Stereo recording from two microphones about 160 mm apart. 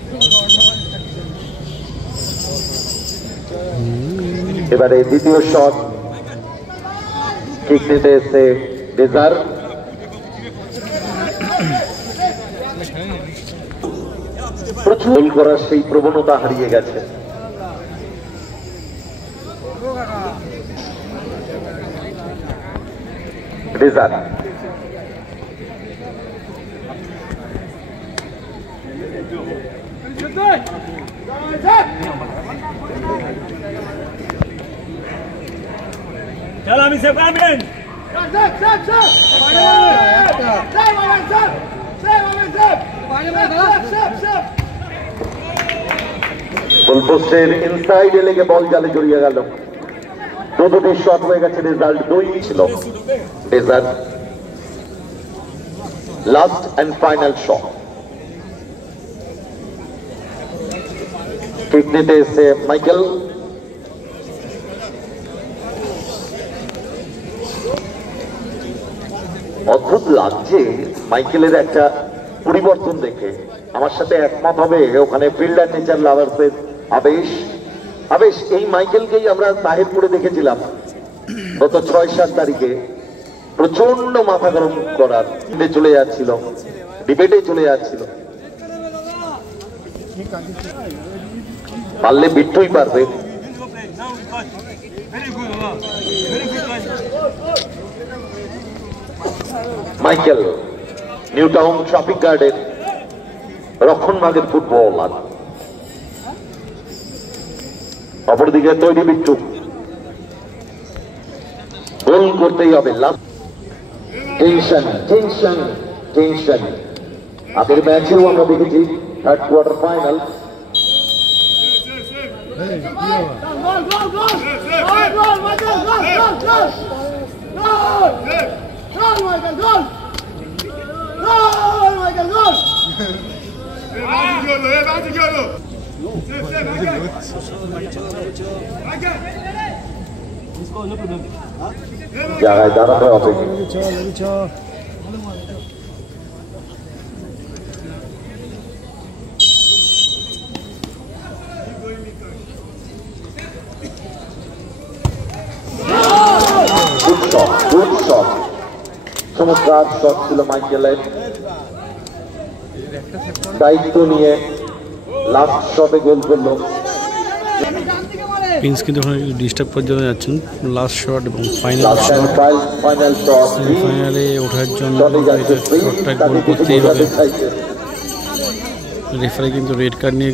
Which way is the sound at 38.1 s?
35° left (ahead or behind).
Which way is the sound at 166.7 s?
35° left (ahead or behind).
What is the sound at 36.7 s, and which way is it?
A man's voice, 45° left (ahead or behind).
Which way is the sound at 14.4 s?
30° right (ahead or behind).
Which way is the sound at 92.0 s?
Centre (ahead or behind).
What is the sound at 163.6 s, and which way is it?
A man's voice, 20° right (ahead or behind).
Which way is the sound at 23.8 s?
10° right (ahead or behind).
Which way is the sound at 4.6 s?
15° right (ahead or behind).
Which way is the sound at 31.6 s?
30° left (ahead or behind).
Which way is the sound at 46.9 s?
20° right (ahead or behind).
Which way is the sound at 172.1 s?
30° right (ahead or behind).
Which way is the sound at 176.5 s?
Centre (ahead or behind).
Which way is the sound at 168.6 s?
Centre (ahead or behind).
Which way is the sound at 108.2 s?
5° right (ahead or behind).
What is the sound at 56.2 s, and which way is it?
A man's voice, centre (ahead or behind).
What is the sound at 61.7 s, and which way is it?
A man's voice, 5° right (ahead or behind).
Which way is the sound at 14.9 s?
10° right (ahead or behind).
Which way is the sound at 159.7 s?
25° right (ahead or behind).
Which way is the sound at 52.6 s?
Centre (ahead or behind).